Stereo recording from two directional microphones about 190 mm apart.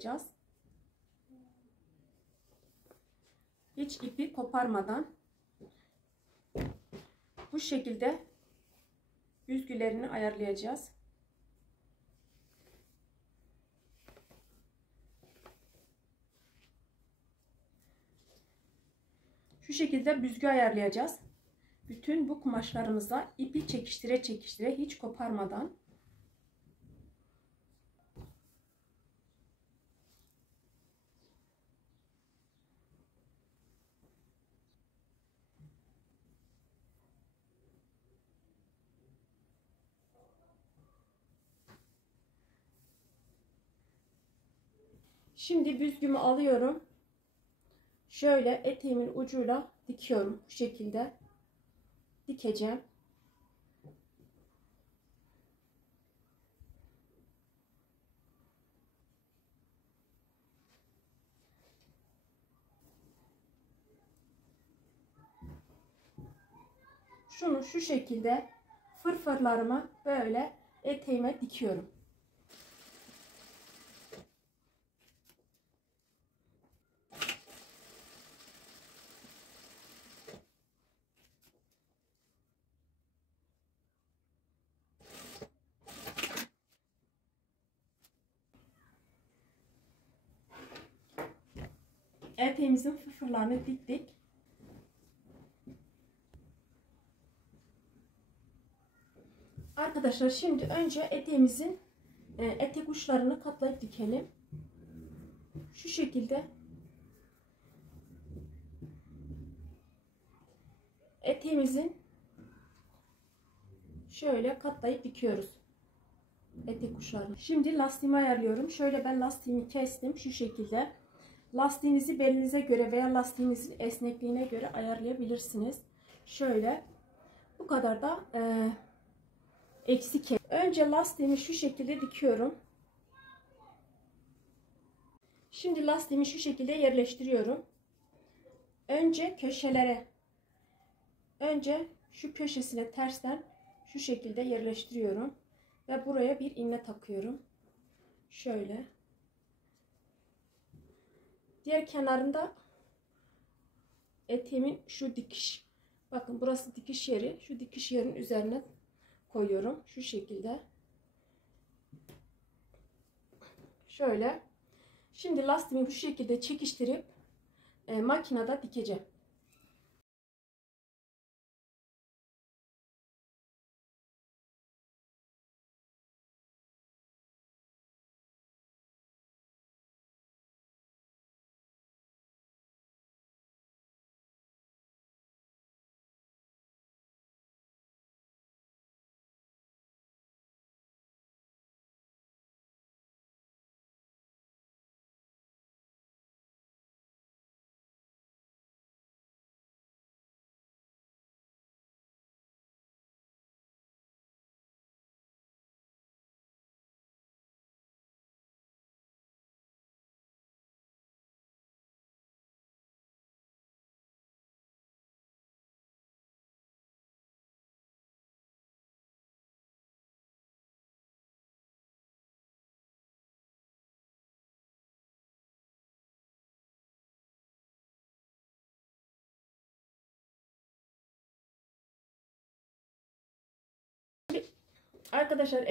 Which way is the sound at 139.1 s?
30° left (ahead or behind).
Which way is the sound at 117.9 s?
25° left (ahead or behind).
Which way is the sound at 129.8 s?
20° left (ahead or behind).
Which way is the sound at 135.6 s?
25° left (ahead or behind).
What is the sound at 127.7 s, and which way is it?
Speech, 25° left (ahead or behind).